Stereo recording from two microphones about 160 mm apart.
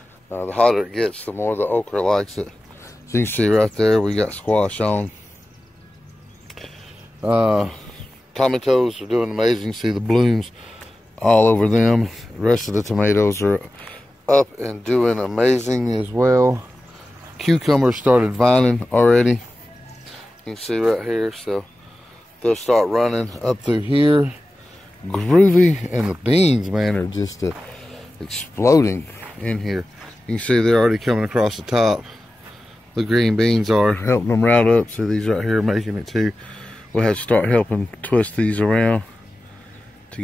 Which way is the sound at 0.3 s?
10° left (ahead or behind).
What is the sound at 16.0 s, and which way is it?
Speech, 15° right (ahead or behind).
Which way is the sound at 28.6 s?
20° left (ahead or behind).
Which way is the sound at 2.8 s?
15° left (ahead or behind).